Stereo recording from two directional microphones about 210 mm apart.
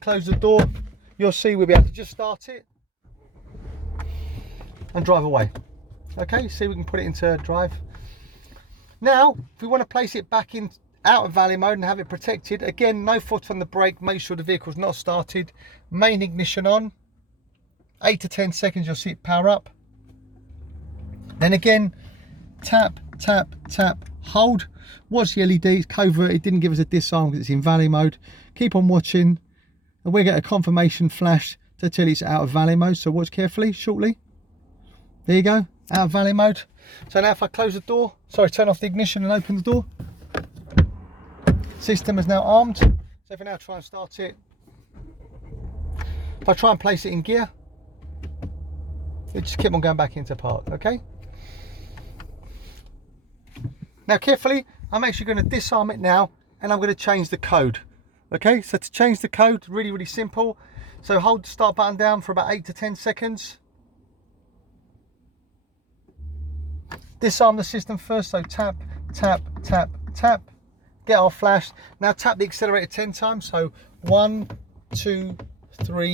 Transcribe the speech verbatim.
close the door, you'll see we'll be able to just start it and drive away. Okay, see, we can put it into drive. Now, if we want to place it back in out of valley mode and have it protected, again, no foot on the brake, make sure the vehicle's not started, main ignition on, eight to ten seconds, you'll see it power up. Then again, tap, tap, tap, hold, watch the L E Ds, covert, it didn't give us a disarm because it's in valley mode. Keep on watching, and we'll get a confirmation flash to tell you it's out of valley mode, so watch carefully shortly. There you go, out of valley mode. So now if I close the door, sorry, turn off the ignition and open the door, system is now armed. So if I now try and start it, if I try and place it in gear, it just keep on going back into park, okay? Now carefully, I'm actually going to disarm it now and I'm going to change the code. Okay, so to change the code, really, really simple. So hold the start button down for about eight to ten seconds. Disarm the system first, so tap, tap, tap, tap. Get our flash. Now tap the accelerator ten times, so one, two, three,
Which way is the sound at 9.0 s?
40° right (ahead or behind).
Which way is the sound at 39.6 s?
15° right (ahead or behind).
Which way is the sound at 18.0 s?
50° right (ahead or behind).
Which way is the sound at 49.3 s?
50° right (ahead or behind).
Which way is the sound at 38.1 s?
50° right (ahead or behind).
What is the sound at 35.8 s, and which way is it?
Speech, 20° right (ahead or behind).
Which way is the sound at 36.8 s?
50° right (ahead or behind).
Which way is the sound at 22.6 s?
30° right (ahead or behind).